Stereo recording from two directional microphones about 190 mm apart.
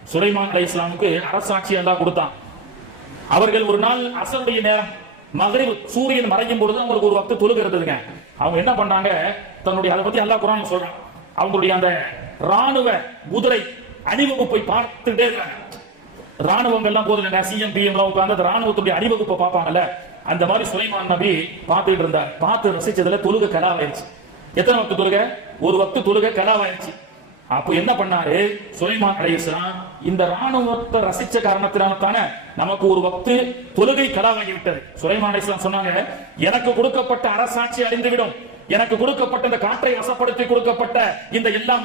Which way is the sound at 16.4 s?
40° right (ahead or behind).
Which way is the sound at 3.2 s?
40° right (ahead or behind).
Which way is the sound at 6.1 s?
45° right (ahead or behind).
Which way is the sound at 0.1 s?
35° right (ahead or behind).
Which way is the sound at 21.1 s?
40° right (ahead or behind).